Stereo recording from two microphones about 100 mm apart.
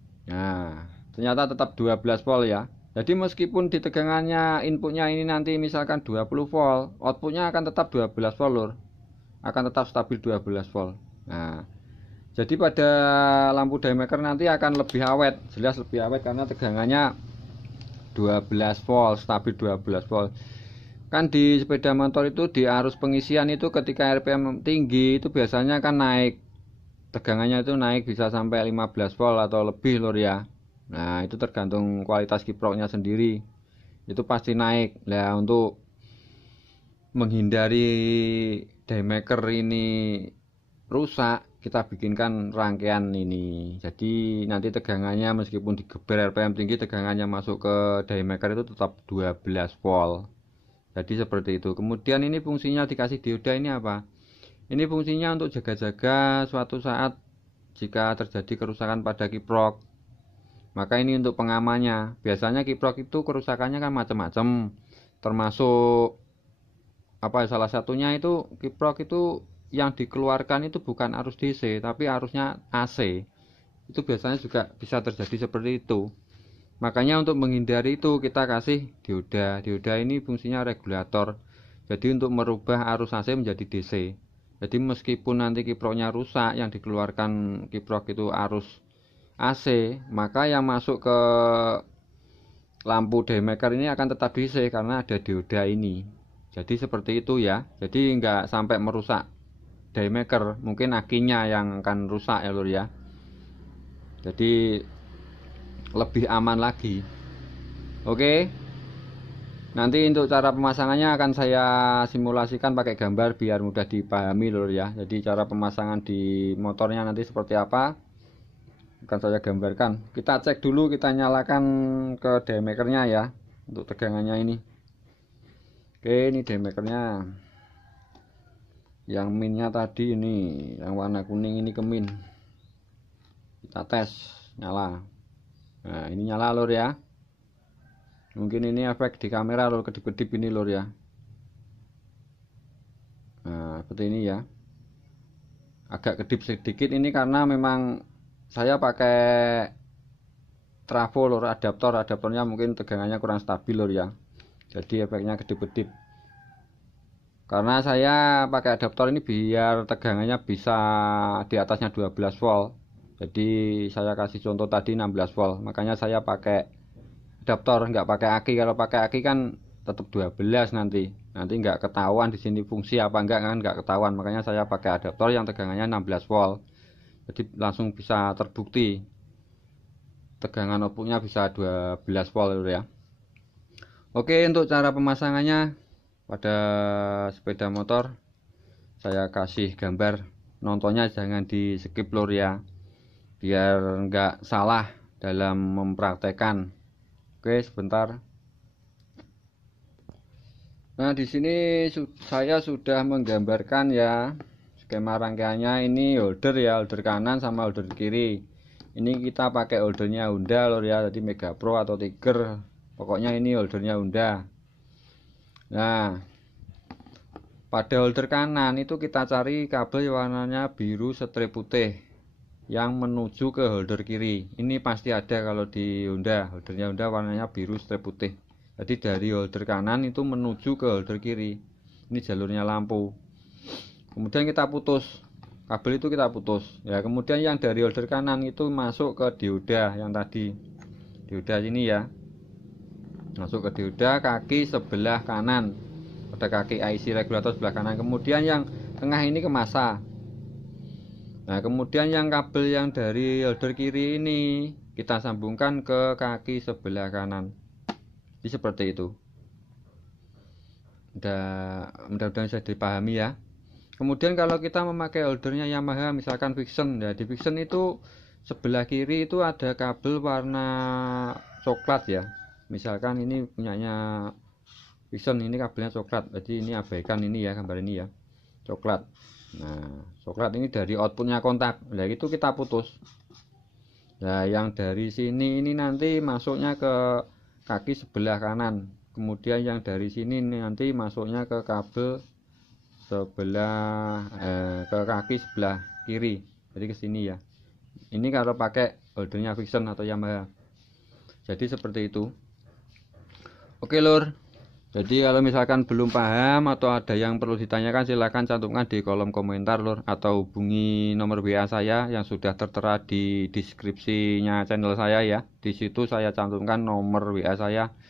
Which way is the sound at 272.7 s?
30° left (ahead or behind).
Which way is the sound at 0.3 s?
20° left (ahead or behind).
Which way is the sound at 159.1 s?
15° left (ahead or behind).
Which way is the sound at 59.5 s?
5° left (ahead or behind).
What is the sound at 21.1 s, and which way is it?
Speech, 15° left (ahead or behind).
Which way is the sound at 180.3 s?
20° left (ahead or behind).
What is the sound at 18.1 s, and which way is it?
Speech, 35° left (ahead or behind).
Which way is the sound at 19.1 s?
15° left (ahead or behind).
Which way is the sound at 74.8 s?
10° left (ahead or behind).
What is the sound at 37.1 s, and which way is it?
Speech, 20° left (ahead or behind).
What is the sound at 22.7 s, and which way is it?
Speech, 10° left (ahead or behind).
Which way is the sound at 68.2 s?
25° left (ahead or behind).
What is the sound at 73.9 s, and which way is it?
Speech, 35° left (ahead or behind).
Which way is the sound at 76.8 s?
15° left (ahead or behind).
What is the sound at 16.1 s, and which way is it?
Speech, 80° left.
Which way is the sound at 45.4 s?
25° left (ahead or behind).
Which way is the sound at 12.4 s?
35° left (ahead or behind).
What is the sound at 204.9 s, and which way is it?
Speech, 15° left (ahead or behind).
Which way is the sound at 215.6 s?
20° left (ahead or behind).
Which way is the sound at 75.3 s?
10° right (ahead or behind).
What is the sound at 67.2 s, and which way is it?
Speech, 25° left (ahead or behind).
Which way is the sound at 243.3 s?
25° left (ahead or behind).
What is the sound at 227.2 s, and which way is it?
A man's voice, 25° left (ahead or behind).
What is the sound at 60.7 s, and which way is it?
Speech, 20° left (ahead or behind).